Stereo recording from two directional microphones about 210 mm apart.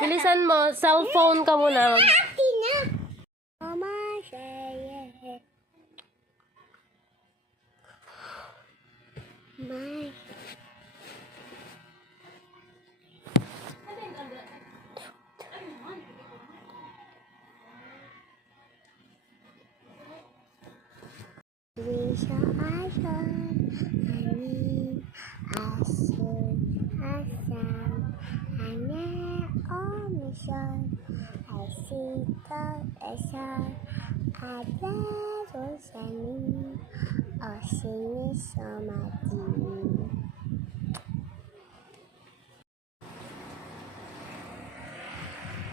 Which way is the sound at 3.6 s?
5° right (ahead or behind).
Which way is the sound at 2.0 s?
30° right (ahead or behind).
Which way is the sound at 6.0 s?
5° right (ahead or behind).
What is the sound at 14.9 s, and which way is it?
Music, 25° right (ahead or behind).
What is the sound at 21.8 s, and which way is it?
Speech, 10° right (ahead or behind).